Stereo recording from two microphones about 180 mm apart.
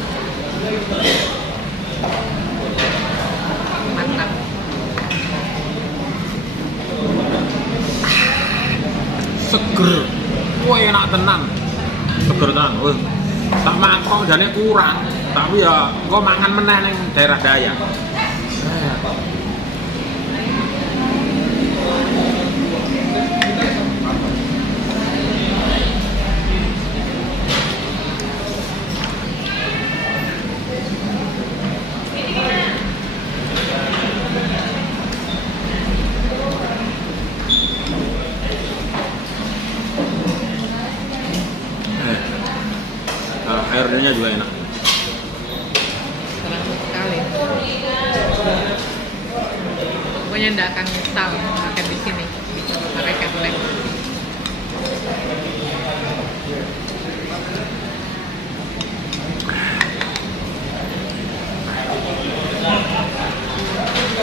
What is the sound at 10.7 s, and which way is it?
A man's voice, 20° right (ahead or behind).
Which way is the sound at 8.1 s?
15° right (ahead or behind).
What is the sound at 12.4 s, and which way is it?
A man's voice, 15° right (ahead or behind).